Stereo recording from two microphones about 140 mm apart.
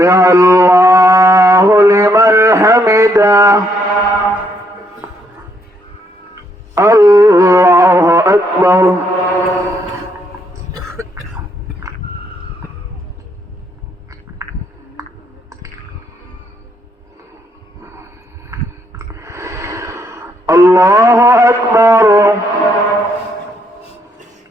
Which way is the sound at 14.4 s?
20° right (ahead or behind).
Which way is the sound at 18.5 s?
20° right (ahead or behind).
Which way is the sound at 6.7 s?
20° right (ahead or behind).